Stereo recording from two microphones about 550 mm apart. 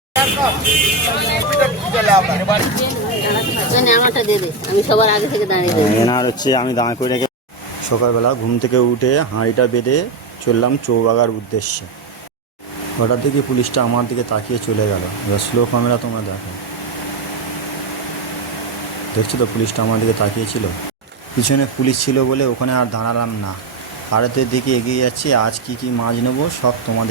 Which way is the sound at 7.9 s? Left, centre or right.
Left.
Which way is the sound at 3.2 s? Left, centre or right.
Centre.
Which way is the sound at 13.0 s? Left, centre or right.
Left.